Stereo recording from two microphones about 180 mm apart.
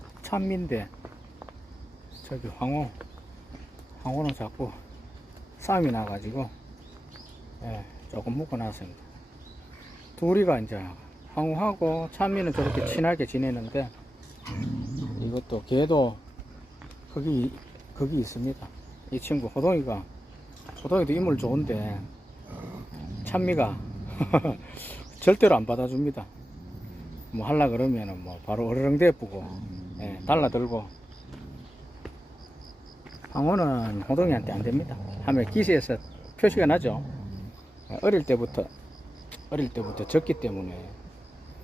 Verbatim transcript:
찬미인데 저기 황호 황호는 자꾸 싸움이 나가지고 예, 조금 묶어놨습니다. 둘이가 이제 황호하고 찬미는 저렇게 친하게 지내는데 이것도 걔도 거기 거기 있습니다. 이 친구 호동이가 호동이도 인물 좋은데 찬미가 절대로 안 받아줍니다. 뭐 하려 그러면은 뭐 바로 어르렁 대쁘고 예, 달라들고. 황호는 호동이한테 안 됩니다. 하면 기세에서 표시가 나죠. 어릴 때부터 어릴 때부터 졌기 때문에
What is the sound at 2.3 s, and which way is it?
Speech, 10° left (ahead or behind).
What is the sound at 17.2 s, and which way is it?
Speech, 15° left (ahead or behind).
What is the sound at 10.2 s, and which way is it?
Speech, 10° left (ahead or behind).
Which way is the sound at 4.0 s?
10° left (ahead or behind).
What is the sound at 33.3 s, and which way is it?
Speech, 15° left (ahead or behind).